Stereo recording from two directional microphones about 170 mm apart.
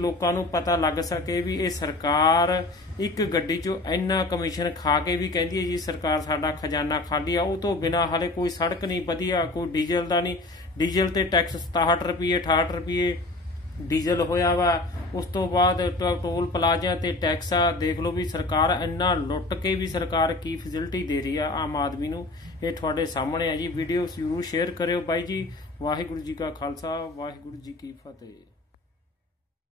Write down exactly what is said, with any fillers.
ਲੋਕਾਂ ਨੂੰ ਪਤਾ ਲੱਗ ਸਕੇ ਵੀ ਇਹ ਸਰਕਾਰ ਇੱਕ ਗੱਡੀ ਚੋਂ ਇੰਨਾ ਕਮਿਸ਼ਨ ਖਾ ਕੇ ਵੀ ਕਹਿੰਦੀ ਹੈ ਜੀ ਸਰਕਾਰ ਸਾਡਾ ਖਜ਼ਾਨਾ ਖਾਲੀ ਆ। ਉਹ ਤੋਂ ਬਿਨਾਂ ਹਾਲੇ ਕੋਈ ਸੜਕ ਨਹੀਂ ਵਧੀਆ, ਕੋਈ ਡੀਜ਼ਲ ਦਾ ਨਹੀਂ। ਡੀਜ਼ਲ ਤੇ ਟੈਕਸ ਸਤਾਹਠ ਰੁਪਏ ਅਠਾਹਠ ਰੁਪਏ ਡੀਜ਼ਲ ਹੋਇਆ ਵਾ। ਉਸ ਤੋਂ ਬਾਅਦ ਟੋਲ ਪਲਾਜ਼ਾ ਤੇ ਟੈਕਸ ਆ। ਦੇਖ ਲਓ ਵੀ ਸਰਕਾਰ ਇੰਨਾ ਲੁੱਟ ਕੇ ਵੀ ਸਰਕਾਰ ਕੀ ਫੈਸਿਲਿਟੀ ਦੇ ਰਹੀ ਆ ਆਮ ਆਦਮੀ ਨੂੰ, ਇਹ ਤੁਹਾਡੇ ਸਾਹਮਣੇ ਆ ਜੀ। ਵੀਡੀਓ ਜ਼ਰੂਰ ਸ਼ੇਅਰ ਕਰਿਓ ਬਾਈ ਜੀ। ਵਾਹਿਗੁਰੂ ਜੀ ਕਾ ਖਾਲਸਾ, ਵਾਹਿਗੁਰੂ ਜੀ ਕੀ ਫਤਿਹ।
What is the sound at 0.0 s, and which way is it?
Speech, 20° left (ahead or behind).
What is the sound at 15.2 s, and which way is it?
Speech, 25° left (ahead or behind).